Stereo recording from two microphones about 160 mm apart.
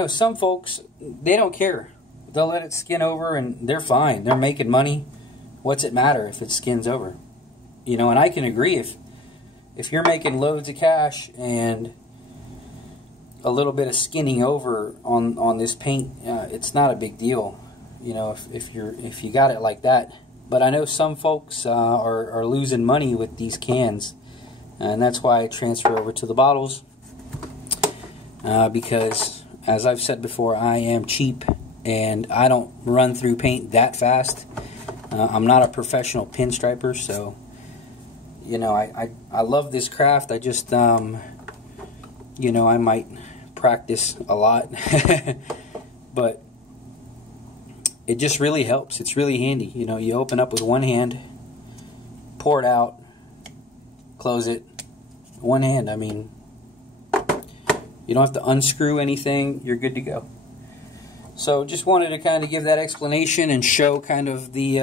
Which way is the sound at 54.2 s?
25° left (ahead or behind).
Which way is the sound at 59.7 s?
15° left (ahead or behind).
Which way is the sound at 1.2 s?
55° left (ahead or behind).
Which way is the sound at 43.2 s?
45° left (ahead or behind).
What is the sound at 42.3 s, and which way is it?
Speech, 55° left (ahead or behind).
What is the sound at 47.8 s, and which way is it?
Speech, 45° left (ahead or behind).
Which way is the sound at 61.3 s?
30° left (ahead or behind).